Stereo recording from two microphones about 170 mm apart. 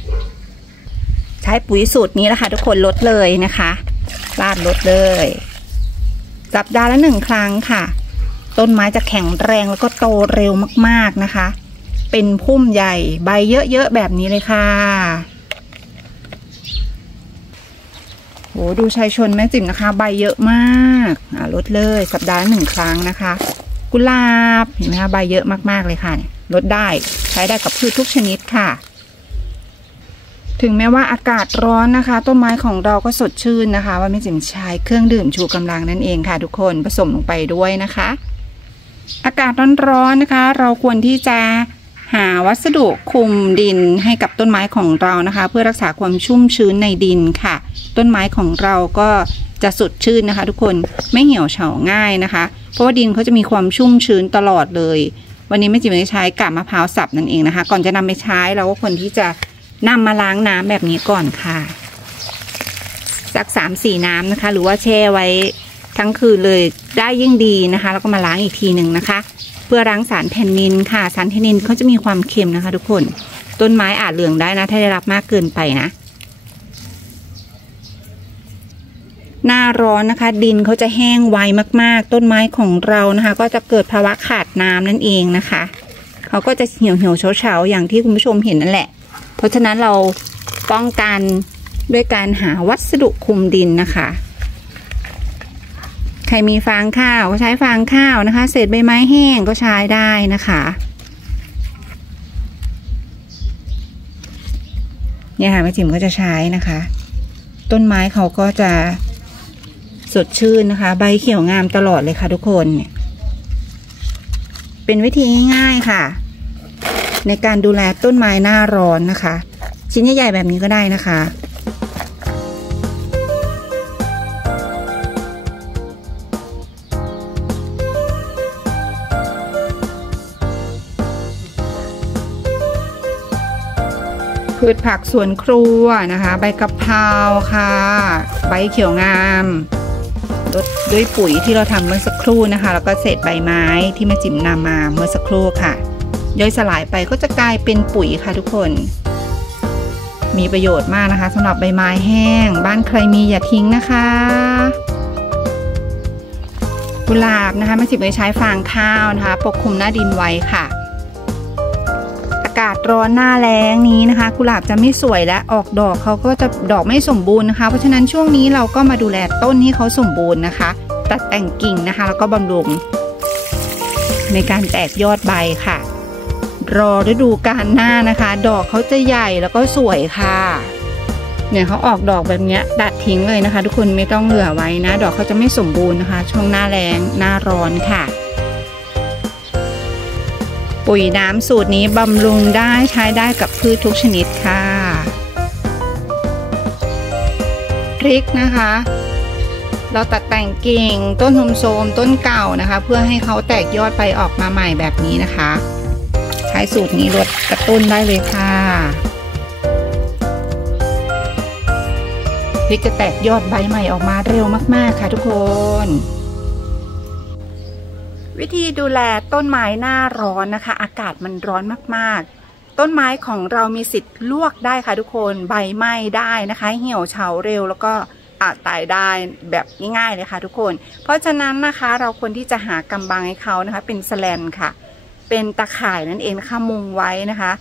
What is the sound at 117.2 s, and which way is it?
A woman's voice, 15° left (ahead or behind).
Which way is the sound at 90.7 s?
5° left (ahead or behind).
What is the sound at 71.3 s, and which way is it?
Speech, 10° left (ahead or behind).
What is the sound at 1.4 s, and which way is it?
Speech, 10° left (ahead or behind).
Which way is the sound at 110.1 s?
10° left (ahead or behind).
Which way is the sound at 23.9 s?
10° left (ahead or behind).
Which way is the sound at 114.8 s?
15° left (ahead or behind).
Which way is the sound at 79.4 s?
10° left (ahead or behind).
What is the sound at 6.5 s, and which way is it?
Speech, 5° left (ahead or behind).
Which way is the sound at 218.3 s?
10° left (ahead or behind).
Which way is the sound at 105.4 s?
10° left (ahead or behind).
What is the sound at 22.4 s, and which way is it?
Speech, 15° left (ahead or behind).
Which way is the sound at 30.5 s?
5° left (ahead or behind).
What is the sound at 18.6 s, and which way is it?
Speech, 5° left (ahead or behind).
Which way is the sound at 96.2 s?
15° left (ahead or behind).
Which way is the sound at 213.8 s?
Centre (ahead or behind).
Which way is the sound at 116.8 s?
10° right (ahead or behind).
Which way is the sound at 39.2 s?
5° left (ahead or behind).